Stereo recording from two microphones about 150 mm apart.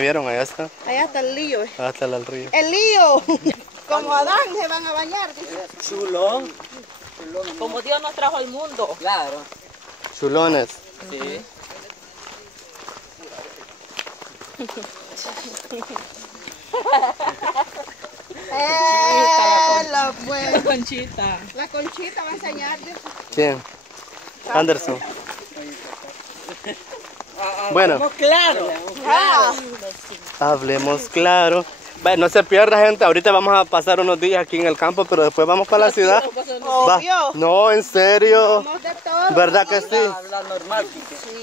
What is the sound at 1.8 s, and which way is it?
Speech, centre (ahead or behind).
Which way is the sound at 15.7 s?
20° right (ahead or behind).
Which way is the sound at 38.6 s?
80° right.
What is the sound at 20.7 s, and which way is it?
Speech, 85° left.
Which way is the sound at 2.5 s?
60° left (ahead or behind).